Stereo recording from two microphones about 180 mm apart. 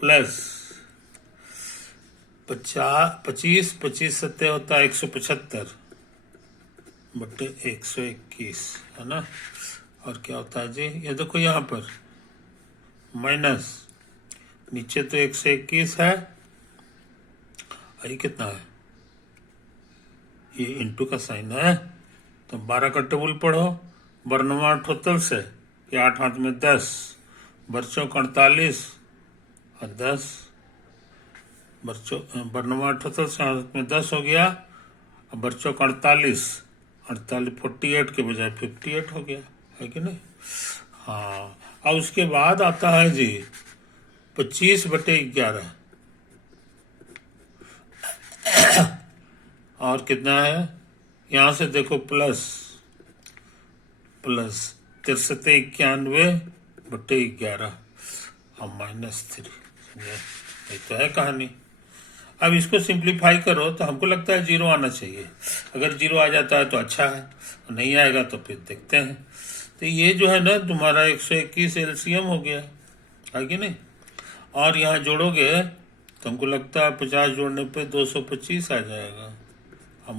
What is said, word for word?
Plus पचास पच्चीस पच्चीस सत्ते होता है एक सौ पचहत्तर बटे एक सौ इक्कीस, है ना। और क्या होता है जी, ये देखो यहाँ पर माइनस, नीचे तो एक सौ इक्कीस है, ये कितना है, ये इंटू का साइन है, तो बारह का टेबल पढ़ो, बरनवा अठहत्तर से, ये आठ हाथ में दस, बरचों का अड़तालीस और दस, बरचों बरनवा अठहत्तर से हाथ में दस हो गया, और बरचों का अड़तालीस, अड़तालीस फोर्टी एट के बजाय फिफ्टी एट हो गया, है कि नहीं। हाँ, अब उसके बाद आता है जी पच्चीस बटे ग्यारह, और कितना है, यहां से देखो प्लस प्लस तिरसठ इक्यानवे बटे ग्यारह और माइनस थ्री, ये तो है कहानी। अब इसको सिंप्लीफाई करो तो हमको लगता है जीरो आना चाहिए, अगर जीरो आ जाता है तो अच्छा है, नहीं आएगा तो फिर देखते हैं। तो ये जो है ना तुम्हारा एक सौ इक्कीस एलसीएम हो गया, है कि नहीं। और यहाँ जोड़ोगे तो हमको लगता है पचास जोड़ने पे दो सौ पच्चीस आ जाएगा।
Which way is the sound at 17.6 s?
25° right (ahead or behind).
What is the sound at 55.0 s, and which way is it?
Speech, 25° right (ahead or behind).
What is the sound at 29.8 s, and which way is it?
Speech, 30° right (ahead or behind).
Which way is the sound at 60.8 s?
25° right (ahead or behind).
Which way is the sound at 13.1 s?
30° right (ahead or behind).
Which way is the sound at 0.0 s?
35° right (ahead or behind).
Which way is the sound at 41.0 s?
30° right (ahead or behind).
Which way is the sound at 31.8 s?
30° right (ahead or behind).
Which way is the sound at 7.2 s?
30° right (ahead or behind).